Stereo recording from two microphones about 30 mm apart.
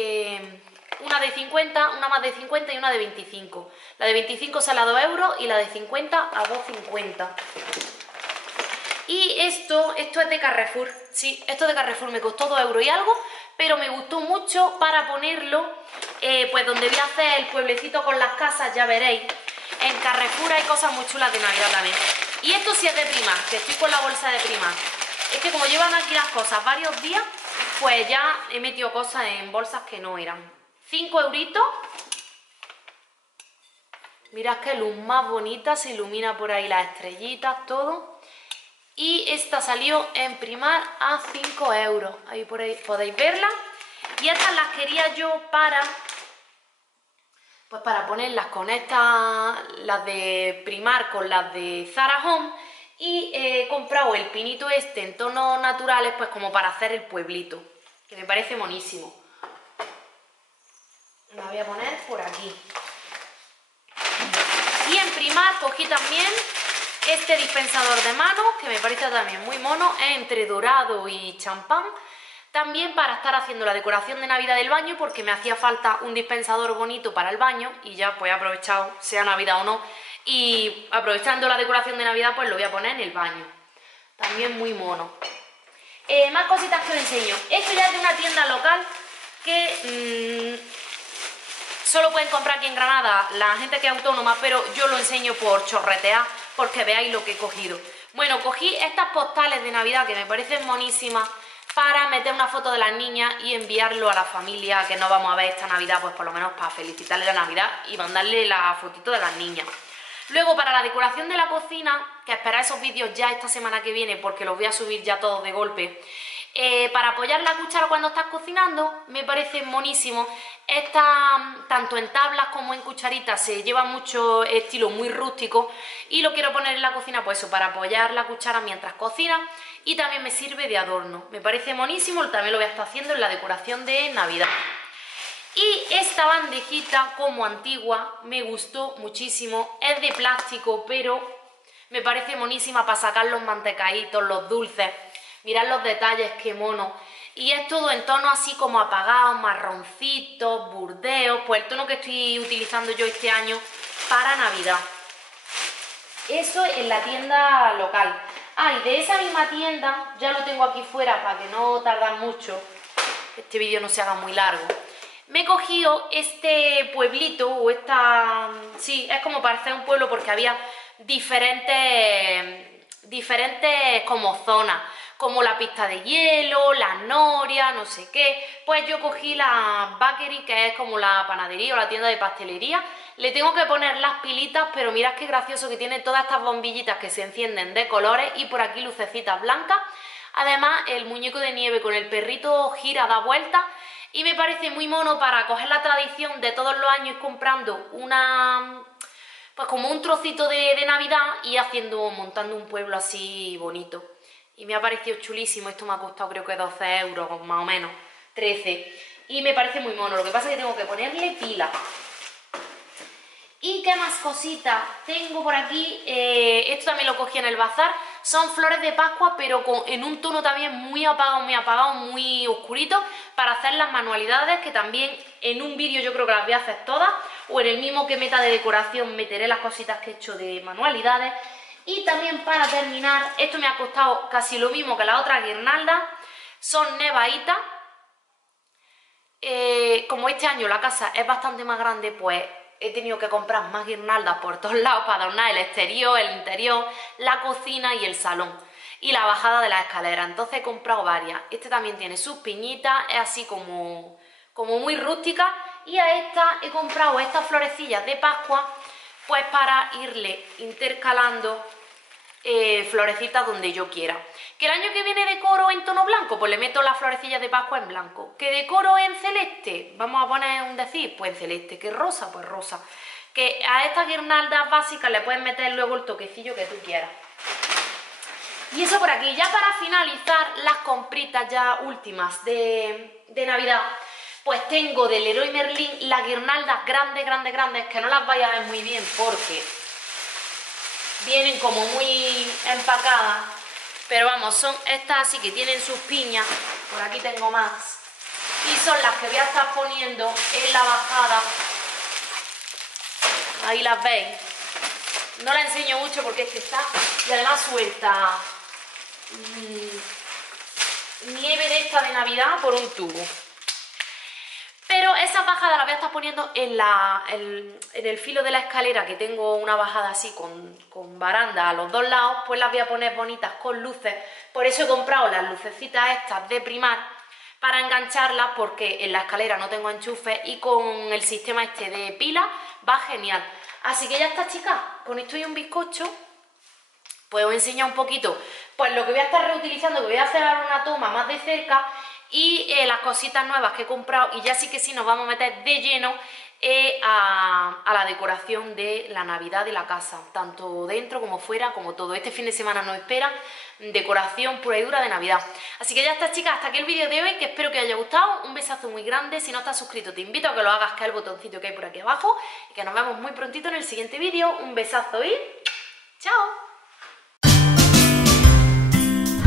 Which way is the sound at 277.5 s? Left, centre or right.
Right.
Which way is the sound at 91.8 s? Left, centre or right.
Centre.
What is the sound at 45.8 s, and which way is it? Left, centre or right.
Speech, right.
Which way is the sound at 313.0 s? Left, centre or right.
Right.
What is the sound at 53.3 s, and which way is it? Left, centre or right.
Speech, centre.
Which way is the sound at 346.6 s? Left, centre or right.
Centre.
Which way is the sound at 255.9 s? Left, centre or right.
Centre.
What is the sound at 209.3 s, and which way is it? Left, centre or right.
A woman's voice, right.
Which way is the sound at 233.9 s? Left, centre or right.
Centre.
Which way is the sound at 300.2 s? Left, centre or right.
Right.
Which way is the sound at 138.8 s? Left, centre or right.
Centre.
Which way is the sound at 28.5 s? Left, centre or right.
Centre.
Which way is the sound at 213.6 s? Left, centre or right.
Right.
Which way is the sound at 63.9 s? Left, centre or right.
Right.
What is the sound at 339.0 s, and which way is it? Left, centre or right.
A woman's voice, right.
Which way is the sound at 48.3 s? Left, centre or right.
Centre.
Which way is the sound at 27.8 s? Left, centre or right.
Centre.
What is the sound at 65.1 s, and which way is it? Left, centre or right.
A woman's voice, centre.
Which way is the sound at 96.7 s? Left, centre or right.
Centre.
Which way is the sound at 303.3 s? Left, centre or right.
Right.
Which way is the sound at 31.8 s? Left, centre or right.
Right.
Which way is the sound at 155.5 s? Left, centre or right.
Right.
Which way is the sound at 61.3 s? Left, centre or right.
Right.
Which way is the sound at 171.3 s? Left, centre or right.
Centre.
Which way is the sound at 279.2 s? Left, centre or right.
Right.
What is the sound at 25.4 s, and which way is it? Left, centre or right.
Speech, right.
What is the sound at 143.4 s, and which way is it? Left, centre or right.
A woman's voice, centre.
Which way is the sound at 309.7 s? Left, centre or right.
Right.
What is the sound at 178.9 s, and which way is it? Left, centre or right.
A woman's voice, centre.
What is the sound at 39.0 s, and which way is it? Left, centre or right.
A woman's voice, centre.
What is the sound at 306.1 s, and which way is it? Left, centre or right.
Stir, right.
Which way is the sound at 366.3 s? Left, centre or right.
Centre.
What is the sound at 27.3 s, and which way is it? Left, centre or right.
Stir, right.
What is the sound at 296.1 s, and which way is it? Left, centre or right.
Speech, right.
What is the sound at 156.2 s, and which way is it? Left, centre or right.
A woman's voice, right.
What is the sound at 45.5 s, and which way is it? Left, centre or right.
A woman's voice, centre.